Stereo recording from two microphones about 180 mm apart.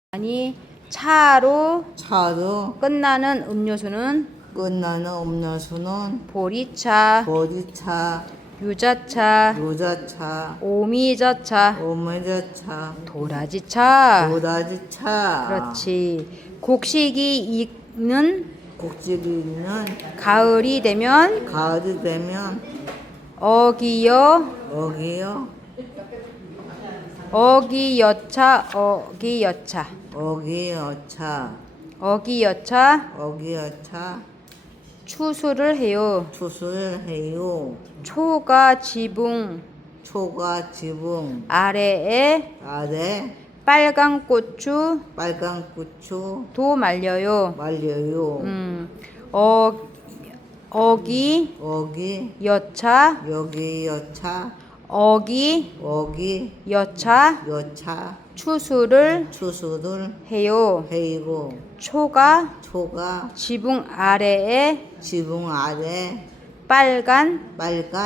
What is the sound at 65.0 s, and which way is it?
Speech, 15° right (ahead or behind).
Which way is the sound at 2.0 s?
30° right (ahead or behind).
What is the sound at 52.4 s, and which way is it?
Speech, 5° left (ahead or behind).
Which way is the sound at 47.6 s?
15° right (ahead or behind).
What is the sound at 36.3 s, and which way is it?
Speech, 10° right (ahead or behind).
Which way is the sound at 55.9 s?
15° right (ahead or behind).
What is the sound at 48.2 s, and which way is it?
Speech, centre (ahead or behind).